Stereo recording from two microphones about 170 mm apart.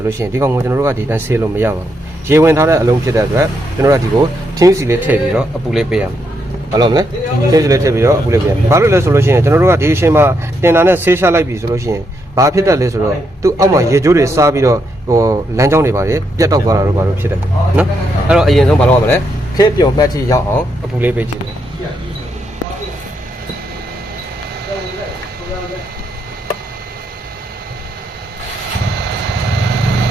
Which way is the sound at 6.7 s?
25° right (ahead or behind).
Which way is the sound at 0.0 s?
15° right (ahead or behind).